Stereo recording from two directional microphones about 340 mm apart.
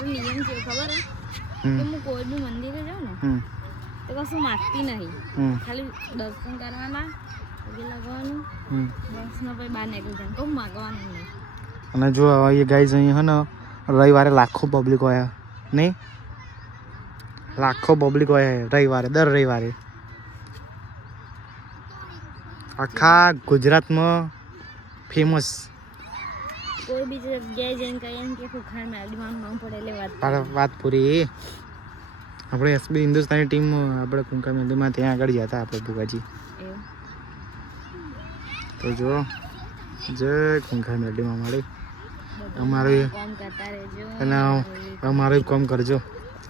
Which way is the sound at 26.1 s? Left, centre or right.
Centre.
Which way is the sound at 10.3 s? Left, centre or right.
Centre.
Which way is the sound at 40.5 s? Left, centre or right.
Right.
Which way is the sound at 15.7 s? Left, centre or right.
Centre.